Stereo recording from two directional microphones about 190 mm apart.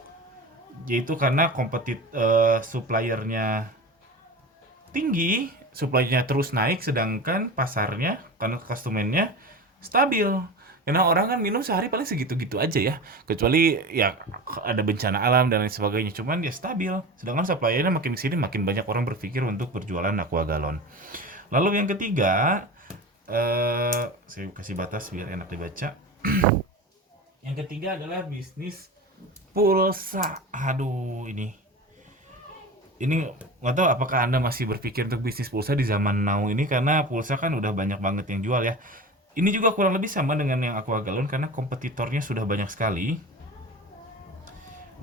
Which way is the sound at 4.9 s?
45° right (ahead or behind).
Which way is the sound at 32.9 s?
40° right (ahead or behind).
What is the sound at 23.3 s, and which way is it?
Speech, 50° right (ahead or behind).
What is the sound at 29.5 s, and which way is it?
Speech, 50° right (ahead or behind).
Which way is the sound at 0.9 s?
45° right (ahead or behind).